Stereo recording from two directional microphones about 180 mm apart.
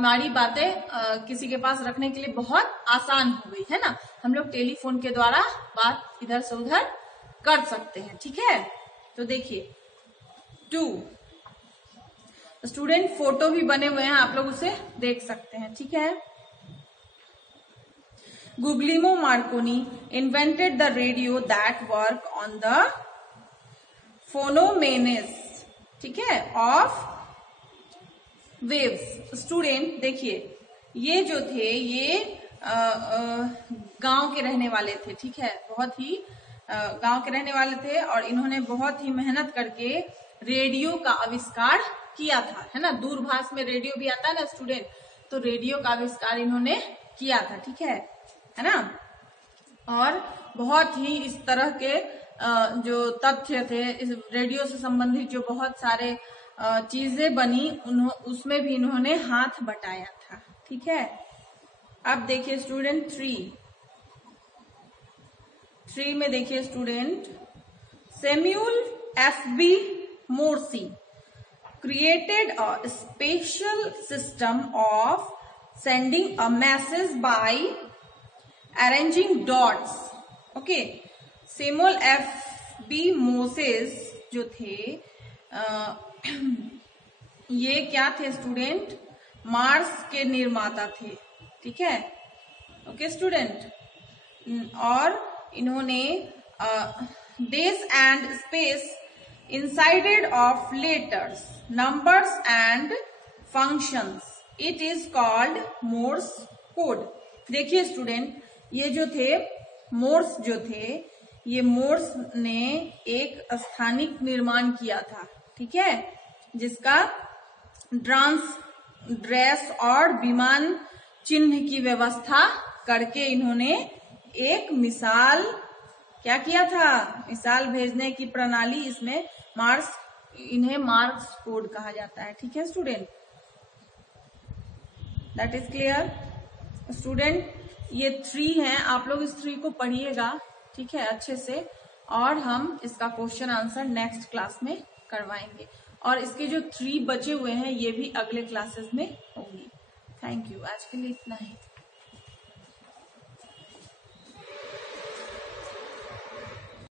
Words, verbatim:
हमारी बातें आ, किसी के पास रखने के लिए बहुत आसान हो गई है ना। हम लोग टेलीफोन के द्वारा बात इधर से उधर कर सकते हैं, ठीक है। तो देखिए टू स्टूडेंट फोटो भी बने हुए हैं, आप लोग उसे देख सकते हैं, ठीक है। गुग्लिमो Markovnikov invented the radio that work on the फोनोमेनेस, ठीक है, ऑफ वेव्स। स्टूडेंट देखिए ये जो थे ये गांव के रहने वाले थे, ठीक है, बहुत ही गांव के रहने वाले थे और इन्होंने बहुत ही मेहनत करके रेडियो का आविष्कार किया था, है ना। दूरभाष में रेडियो भी आता है ना स्टूडेंट, तो रेडियो का आविष्कार इन्होंने किया था, ठीक है है ना। और बहुत ही इस तरह के जो तथ्य थे इस रेडियो से संबंधित जो बहुत सारे चीजें बनी उसमें भी इन्होंने हाथ बटाया था, ठीक है। अब देखिए स्टूडेंट थ्री थ्री में देखिए student Samuel F B Morse created a special system of sending a message by arranging dots. Okay, Samuel F B Moses जो थे आ, ये क्या थे स्टूडेंट, मार्स के निर्माता थे, ठीक है। ओके स्टूडेंट, और इन्होंने देश and space inside of letters, numbers and functions. It is called Morse code. देखिए स्टूडेंट ये जो थे मोर्स जो थे ये मोर्स ने एक स्थानिक निर्माण किया था, ठीक है, जिसका ड्रांस ड्रेस और विमान चिन्ह की व्यवस्था करके इन्होंने एक मिसाल क्या किया था, मिसाल भेजने की प्रणाली, इसमें मार्स इन्हें मार्स कोड कहा जाता है, ठीक है student. That is clear student. ये थ्री हैं, आप लोग इस थ्री को पढ़िएगा, ठीक है, अच्छे से, और हम इसका क्वेश्चन आंसर नेक्स्ट क्लास में करवाएंगे और इसके जो थ्री बचे हुए हैं ये भी अगले क्लासेस में होंगी। थैंक यू, आज के लिए इतना ही।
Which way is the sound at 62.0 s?
10° left (ahead or behind).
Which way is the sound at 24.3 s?
10° left (ahead or behind).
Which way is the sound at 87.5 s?
5° left (ahead or behind).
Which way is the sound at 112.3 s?
10° left (ahead or behind).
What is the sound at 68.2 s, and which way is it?
A woman's voice, 10° left (ahead or behind).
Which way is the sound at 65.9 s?
10° left (ahead or behind).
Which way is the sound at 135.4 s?
10° left (ahead or behind).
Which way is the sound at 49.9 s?
15° left (ahead or behind).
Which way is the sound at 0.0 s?
Centre (ahead or behind).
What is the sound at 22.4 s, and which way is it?
A woman's voice, 10° left (ahead or behind).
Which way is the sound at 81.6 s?
5° left (ahead or behind).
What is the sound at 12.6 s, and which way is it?
A woman's voice, 10° left (ahead or behind).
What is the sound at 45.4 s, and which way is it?
A woman's voice, centre (ahead or behind).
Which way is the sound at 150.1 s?
10° left (ahead or behind).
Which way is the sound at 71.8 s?
10° left (ahead or behind).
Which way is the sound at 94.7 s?
5° left (ahead or behind).